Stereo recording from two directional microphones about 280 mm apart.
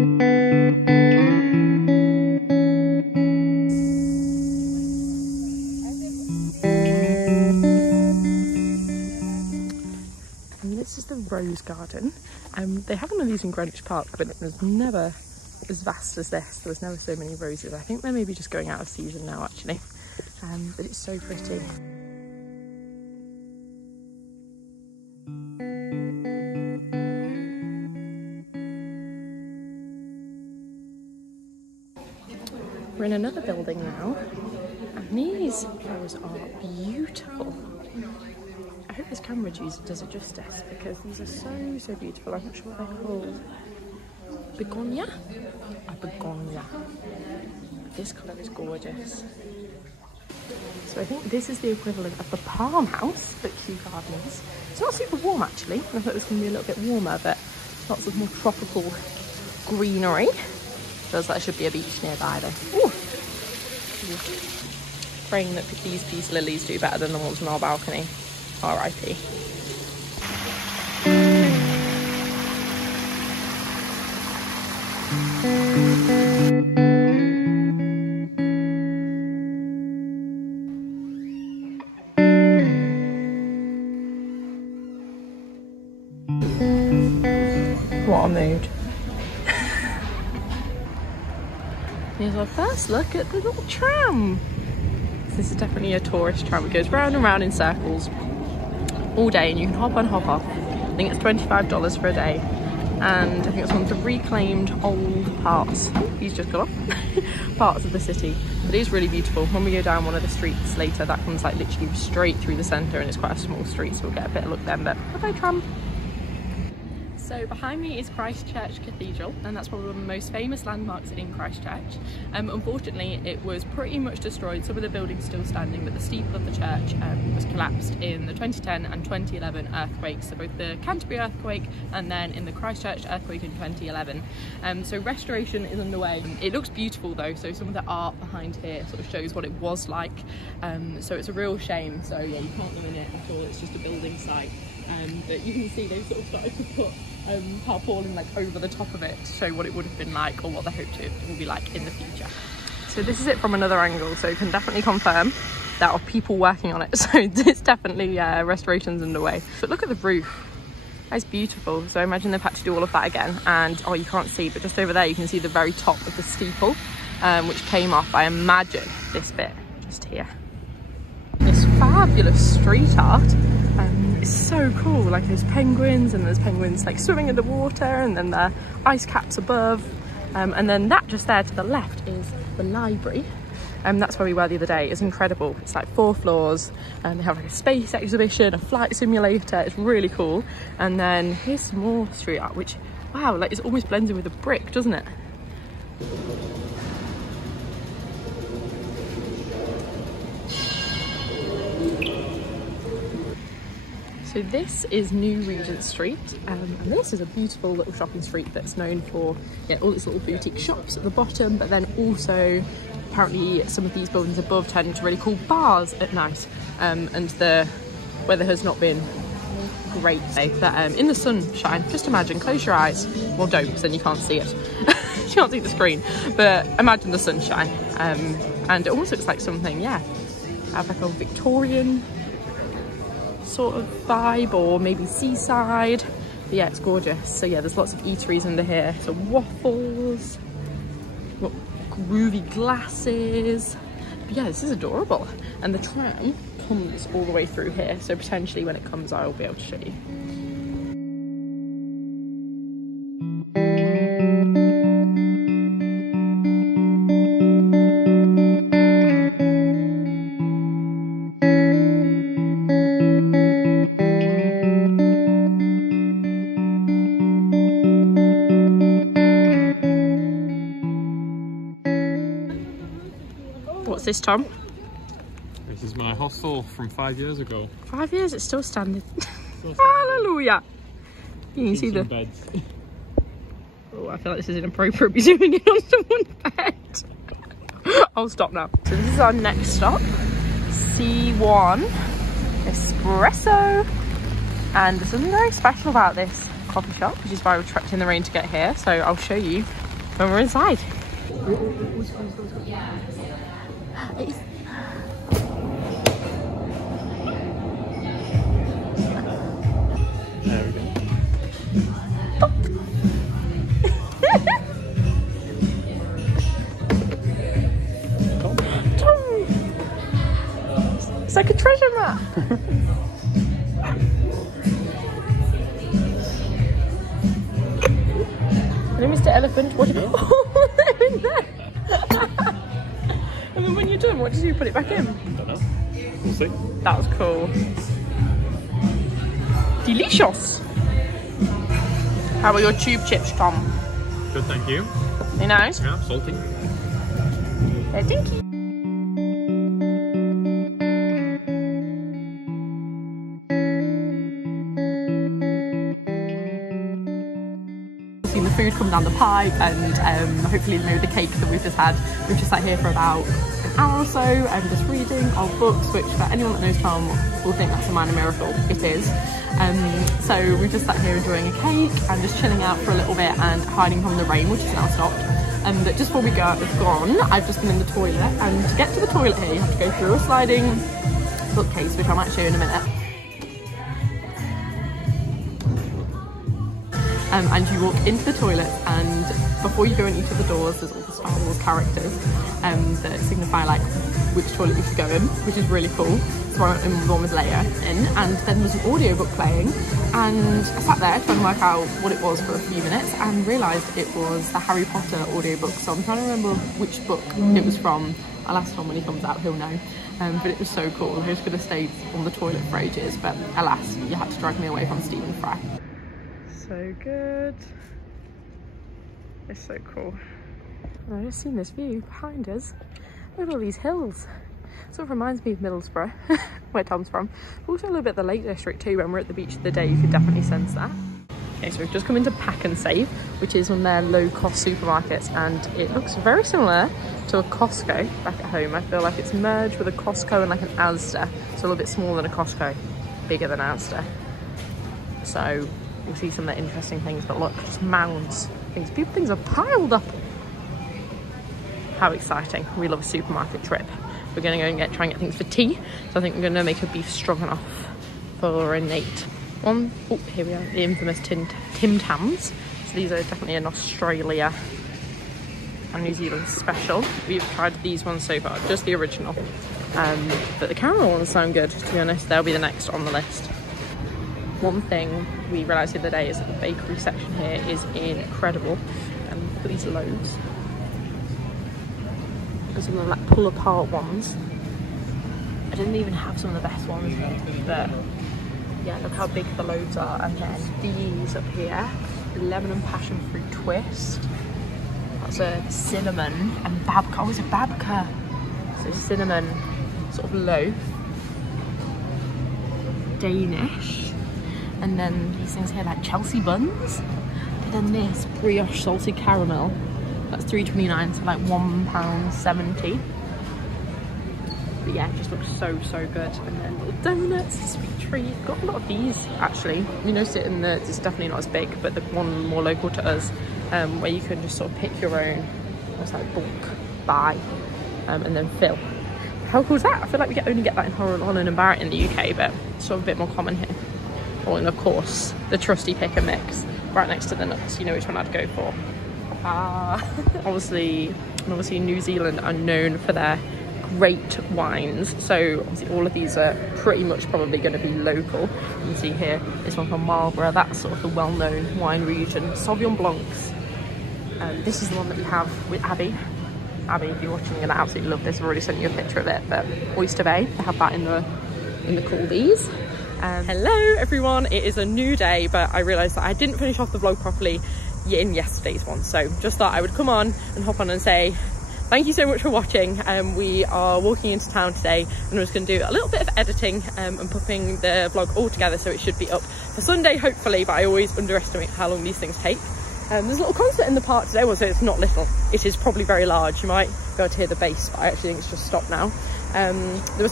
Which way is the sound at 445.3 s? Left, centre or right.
Centre.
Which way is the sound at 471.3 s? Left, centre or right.
Centre.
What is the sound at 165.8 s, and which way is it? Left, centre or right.
Speech, centre.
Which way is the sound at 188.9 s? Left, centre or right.
Centre.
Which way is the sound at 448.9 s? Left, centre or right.
Centre.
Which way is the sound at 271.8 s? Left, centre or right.
Centre.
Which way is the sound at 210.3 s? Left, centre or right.
Centre.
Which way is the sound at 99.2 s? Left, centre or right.
Centre.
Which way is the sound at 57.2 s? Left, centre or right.
Centre.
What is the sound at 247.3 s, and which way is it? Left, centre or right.
Speech, centre.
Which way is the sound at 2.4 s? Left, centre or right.
Centre.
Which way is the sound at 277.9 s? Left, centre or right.
Centre.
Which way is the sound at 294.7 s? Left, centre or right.
Centre.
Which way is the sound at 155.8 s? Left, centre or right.
Centre.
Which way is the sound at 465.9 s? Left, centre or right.
Centre.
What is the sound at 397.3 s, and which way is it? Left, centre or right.
Speech, centre.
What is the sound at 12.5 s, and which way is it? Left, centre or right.
Speech, centre.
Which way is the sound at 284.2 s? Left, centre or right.
Centre.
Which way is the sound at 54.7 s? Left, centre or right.
Centre.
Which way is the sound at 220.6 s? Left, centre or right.
Centre.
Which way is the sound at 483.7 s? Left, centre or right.
Centre.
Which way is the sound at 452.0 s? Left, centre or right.
Centre.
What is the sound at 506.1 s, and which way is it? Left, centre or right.
Speech, centre.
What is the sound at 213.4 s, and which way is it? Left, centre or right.
Speech, centre.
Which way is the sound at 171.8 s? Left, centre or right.
Centre.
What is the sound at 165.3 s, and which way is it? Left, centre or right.
Speech, centre.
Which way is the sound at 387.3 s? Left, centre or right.
Centre.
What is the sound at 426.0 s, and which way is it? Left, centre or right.
Speech, centre.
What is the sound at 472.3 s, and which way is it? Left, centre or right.
Speech, centre.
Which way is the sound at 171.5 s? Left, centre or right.
Right.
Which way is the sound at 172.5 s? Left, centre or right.
Centre.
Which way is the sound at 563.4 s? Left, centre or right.
Centre.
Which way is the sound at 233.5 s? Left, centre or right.
Centre.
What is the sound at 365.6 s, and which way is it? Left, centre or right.
A woman's voice, centre.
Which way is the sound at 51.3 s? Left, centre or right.
Centre.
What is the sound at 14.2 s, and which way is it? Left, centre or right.
Speech, centre.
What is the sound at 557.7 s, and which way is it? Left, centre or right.
Speech, centre.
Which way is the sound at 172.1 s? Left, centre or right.
Right.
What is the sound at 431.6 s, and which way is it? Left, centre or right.
Speech, centre.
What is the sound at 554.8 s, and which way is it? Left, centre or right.
Speech, centre.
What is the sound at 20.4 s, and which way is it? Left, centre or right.
Speech, centre.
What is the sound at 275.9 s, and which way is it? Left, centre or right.
Speech, centre.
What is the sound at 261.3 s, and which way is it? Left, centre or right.
Music, centre.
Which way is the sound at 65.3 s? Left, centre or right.
Centre.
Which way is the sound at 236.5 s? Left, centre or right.
Centre.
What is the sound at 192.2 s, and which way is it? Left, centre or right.
Speech, centre.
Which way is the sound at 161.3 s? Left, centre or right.
Centre.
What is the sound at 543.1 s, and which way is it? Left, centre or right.
Speech, centre.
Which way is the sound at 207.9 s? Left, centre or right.
Centre.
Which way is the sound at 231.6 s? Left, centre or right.
Centre.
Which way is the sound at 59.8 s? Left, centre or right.
Centre.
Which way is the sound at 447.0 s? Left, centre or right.
Centre.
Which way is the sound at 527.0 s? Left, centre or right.
Centre.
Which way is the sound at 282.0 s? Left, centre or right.
Left.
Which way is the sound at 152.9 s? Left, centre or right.
Centre.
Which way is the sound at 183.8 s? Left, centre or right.
Centre.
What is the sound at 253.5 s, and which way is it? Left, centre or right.
Music, centre.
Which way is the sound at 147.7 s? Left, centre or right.
Centre.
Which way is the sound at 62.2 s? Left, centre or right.
Centre.